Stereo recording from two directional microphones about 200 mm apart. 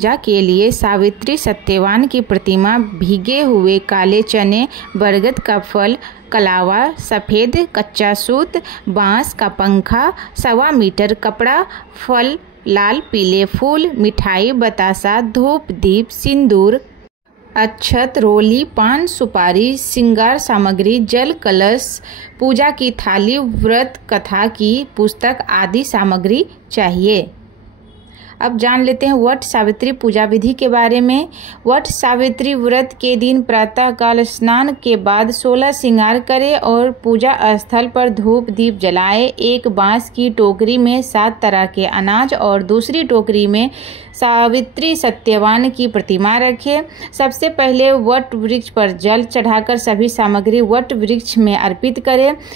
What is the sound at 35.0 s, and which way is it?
Speech, 30° right (ahead or behind).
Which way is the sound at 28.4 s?
40° right (ahead or behind).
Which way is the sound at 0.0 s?
45° right (ahead or behind).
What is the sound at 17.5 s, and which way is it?
A woman's voice, 45° right (ahead or behind).